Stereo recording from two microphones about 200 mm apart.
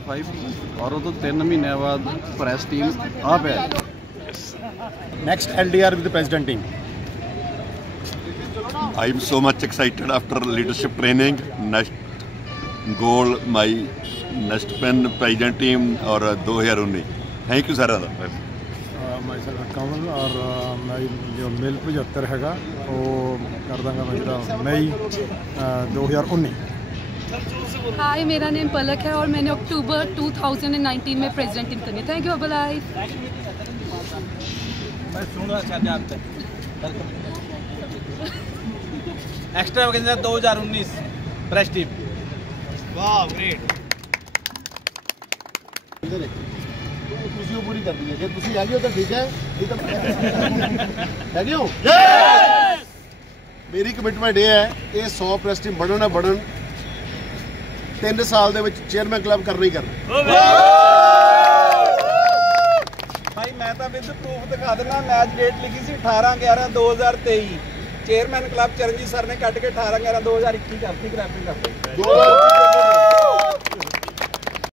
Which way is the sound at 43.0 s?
40° right (ahead or behind).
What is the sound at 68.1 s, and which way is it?
Speech, 10° right (ahead or behind).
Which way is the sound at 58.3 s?
5° left (ahead or behind).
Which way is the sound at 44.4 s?
45° left (ahead or behind).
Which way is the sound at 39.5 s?
10° right (ahead or behind).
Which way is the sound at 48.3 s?
65° right (ahead or behind).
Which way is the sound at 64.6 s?
15° right (ahead or behind).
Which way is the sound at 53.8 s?
5° left (ahead or behind).